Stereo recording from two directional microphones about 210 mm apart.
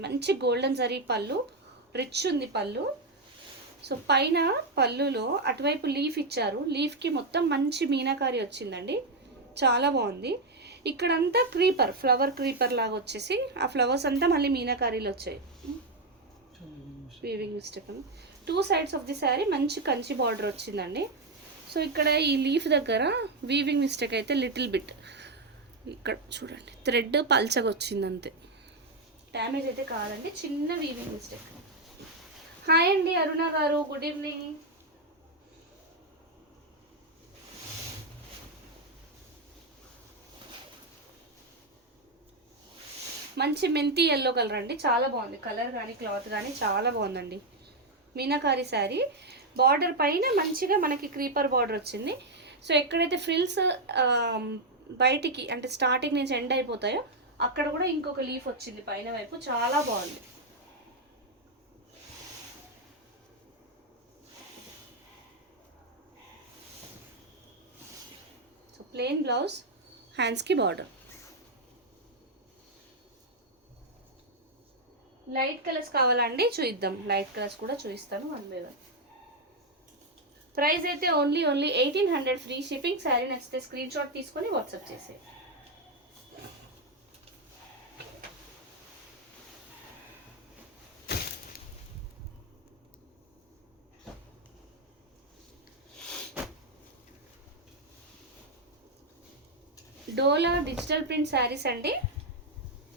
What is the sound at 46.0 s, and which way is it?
A woman's voice, 55° right (ahead or behind).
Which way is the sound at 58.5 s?
60° right (ahead or behind).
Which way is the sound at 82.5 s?
55° right (ahead or behind).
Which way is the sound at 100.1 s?
55° right (ahead or behind).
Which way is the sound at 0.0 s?
55° right (ahead or behind).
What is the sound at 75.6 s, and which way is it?
A woman's voice, 50° right (ahead or behind).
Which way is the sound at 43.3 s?
50° right (ahead or behind).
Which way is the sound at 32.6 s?
50° right (ahead or behind).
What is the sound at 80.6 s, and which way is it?
A woman's voice, 45° right (ahead or behind).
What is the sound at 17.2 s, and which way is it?
A woman's voice, 50° right (ahead or behind).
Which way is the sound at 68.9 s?
50° right (ahead or behind).